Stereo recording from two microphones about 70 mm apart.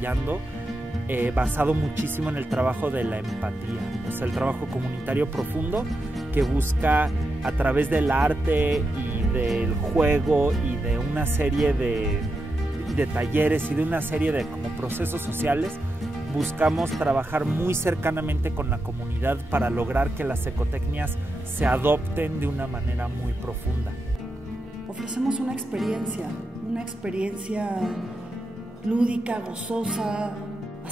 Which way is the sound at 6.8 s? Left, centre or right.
Right.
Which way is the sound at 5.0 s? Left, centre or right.
Right.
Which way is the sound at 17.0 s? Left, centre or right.
Right.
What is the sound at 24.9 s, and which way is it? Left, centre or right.
Music, centre.